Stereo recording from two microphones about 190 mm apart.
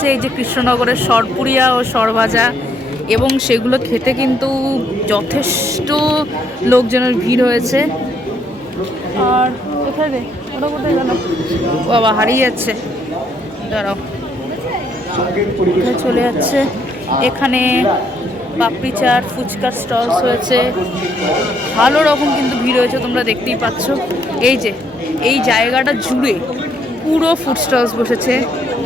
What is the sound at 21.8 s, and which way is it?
A woman's voice, 5° right (ahead or behind).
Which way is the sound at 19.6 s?
20° right (ahead or behind).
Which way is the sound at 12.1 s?
15° right (ahead or behind).